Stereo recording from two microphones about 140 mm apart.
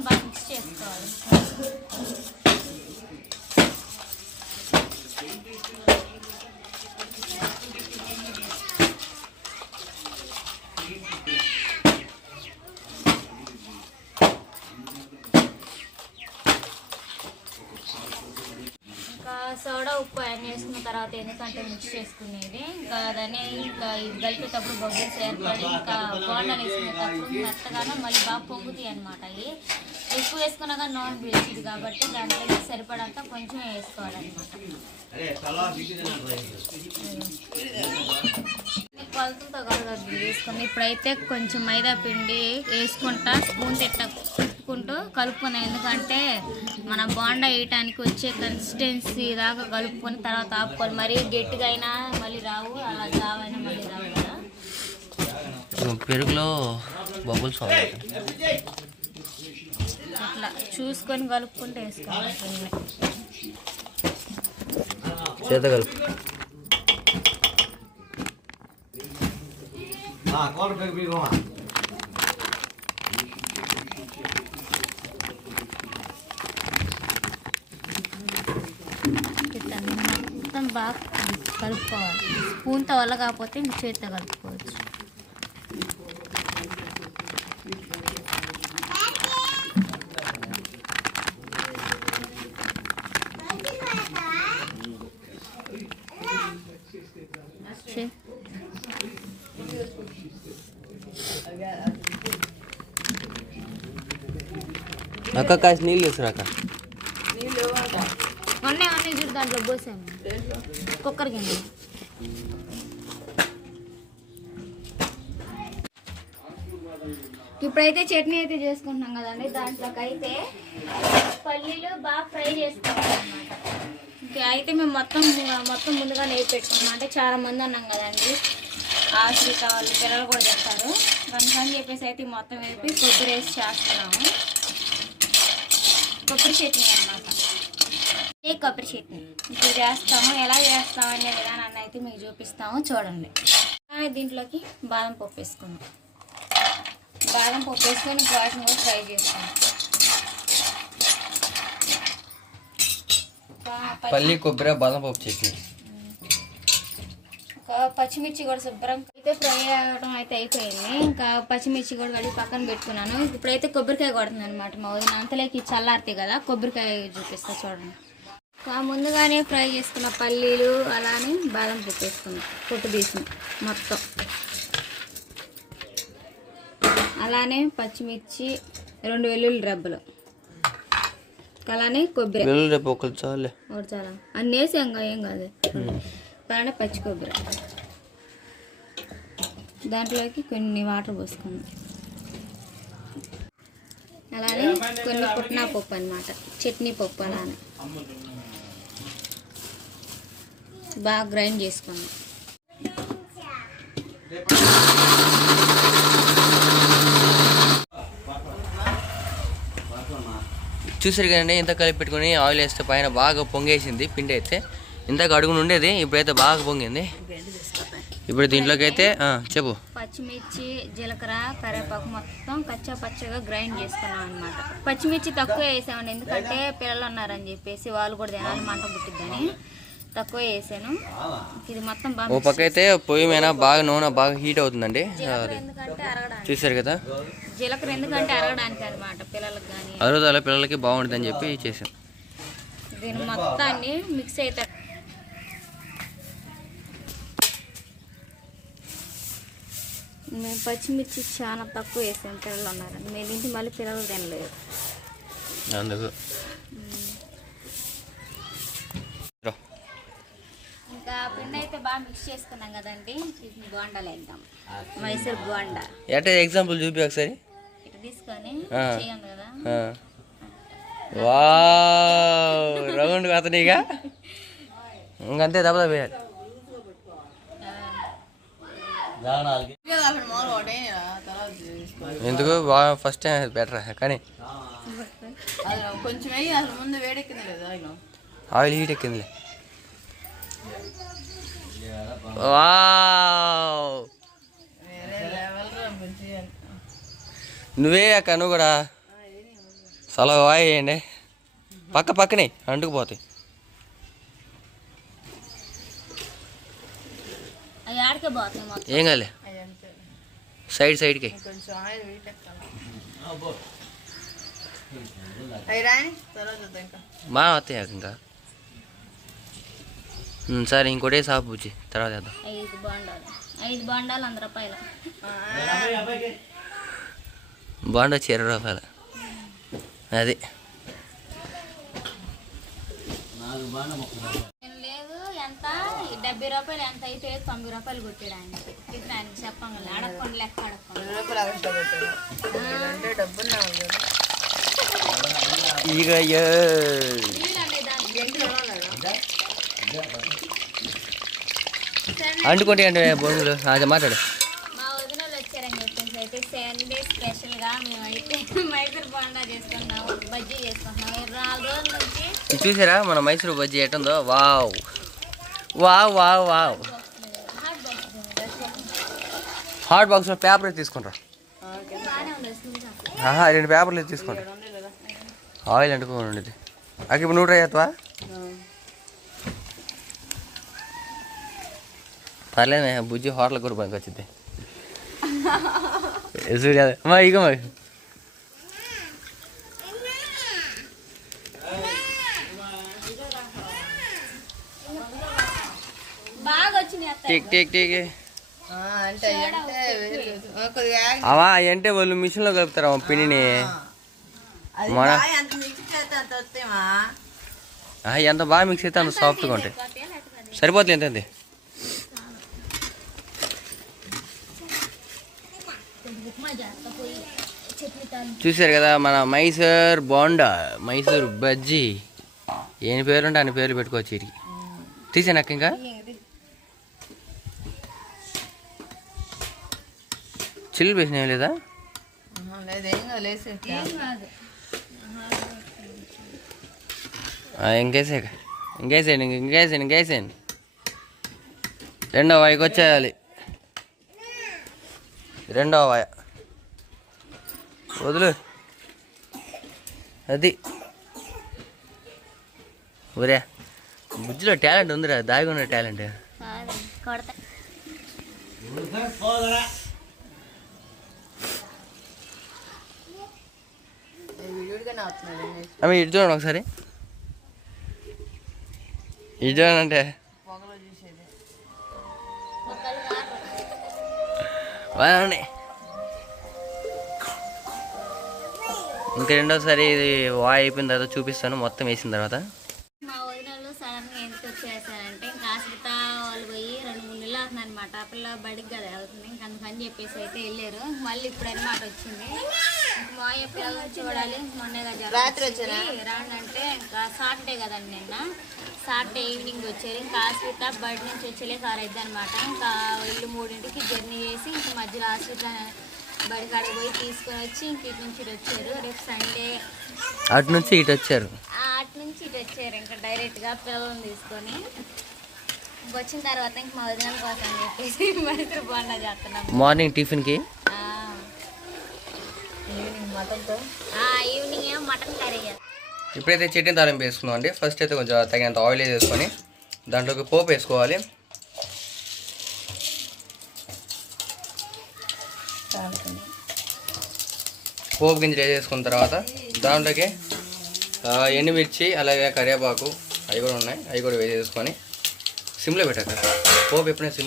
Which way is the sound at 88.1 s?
10° left (ahead or behind).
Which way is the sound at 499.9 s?
5° left (ahead or behind).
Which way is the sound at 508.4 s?
20° left (ahead or behind).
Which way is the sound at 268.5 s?
Centre (ahead or behind).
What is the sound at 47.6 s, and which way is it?
A woman's voice, centre (ahead or behind).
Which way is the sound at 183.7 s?
20° left (ahead or behind).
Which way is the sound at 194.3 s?
75° left (ahead or behind).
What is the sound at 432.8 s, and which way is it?
Speech, 90° right.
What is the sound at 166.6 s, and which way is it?
Speech, 70° left (ahead or behind).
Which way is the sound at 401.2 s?
15° left (ahead or behind).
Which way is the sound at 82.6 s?
5° left (ahead or behind).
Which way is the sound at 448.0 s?
20° left (ahead or behind).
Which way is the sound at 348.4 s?
70° left (ahead or behind).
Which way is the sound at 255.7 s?
10° left (ahead or behind).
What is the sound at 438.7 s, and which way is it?
Speech, 40° left (ahead or behind).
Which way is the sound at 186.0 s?
55° left (ahead or behind).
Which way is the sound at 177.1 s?
35° left (ahead or behind).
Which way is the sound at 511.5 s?
20° left (ahead or behind).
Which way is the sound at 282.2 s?
5° left (ahead or behind).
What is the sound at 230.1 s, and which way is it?
A woman's voice, 15° right (ahead or behind).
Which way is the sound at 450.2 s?
20° left (ahead or behind).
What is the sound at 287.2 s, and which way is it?
A woman's voice, 85° left.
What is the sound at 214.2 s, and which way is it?
A man's voice, 5° left (ahead or behind).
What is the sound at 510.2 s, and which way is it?
A woman's voice, 20° left (ahead or behind).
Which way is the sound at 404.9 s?
10° left (ahead or behind).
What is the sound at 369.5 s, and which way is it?
Speech, 10° left (ahead or behind).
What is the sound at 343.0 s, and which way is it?
Speech, 20° right (ahead or behind).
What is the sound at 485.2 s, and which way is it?
Child singing, 5° left (ahead or behind).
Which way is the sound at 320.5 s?
5° left (ahead or behind).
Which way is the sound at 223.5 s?
5° right (ahead or behind).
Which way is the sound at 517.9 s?
15° left (ahead or behind).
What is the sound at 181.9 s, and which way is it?
Speech, 30° left (ahead or behind).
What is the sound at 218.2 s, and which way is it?
Speech, 5° right (ahead or behind).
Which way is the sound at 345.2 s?
10° left (ahead or behind).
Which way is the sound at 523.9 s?
Centre (ahead or behind).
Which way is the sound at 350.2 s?
35° right (ahead or behind).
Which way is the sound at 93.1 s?
15° left (ahead or behind).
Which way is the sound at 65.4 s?
15° left (ahead or behind).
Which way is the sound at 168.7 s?
30° left (ahead or behind).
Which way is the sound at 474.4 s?
Centre (ahead or behind).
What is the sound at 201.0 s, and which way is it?
A woman's voice, 90° left.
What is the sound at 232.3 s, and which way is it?
Speech, 20° right (ahead or behind).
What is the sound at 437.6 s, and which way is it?
Speech, 5° right (ahead or behind).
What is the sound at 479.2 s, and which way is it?
Speech, 10° left (ahead or behind).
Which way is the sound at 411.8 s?
20° right (ahead or behind).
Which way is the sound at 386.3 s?
25° left (ahead or behind).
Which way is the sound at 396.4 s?
55° right (ahead or behind).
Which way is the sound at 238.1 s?
5° right (ahead or behind).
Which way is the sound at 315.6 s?
85° left.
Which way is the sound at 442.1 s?
35° left (ahead or behind).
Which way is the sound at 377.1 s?
10° left (ahead or behind).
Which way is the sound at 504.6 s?
20° left (ahead or behind).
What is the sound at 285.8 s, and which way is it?
A woman's voice, 40° left (ahead or behind).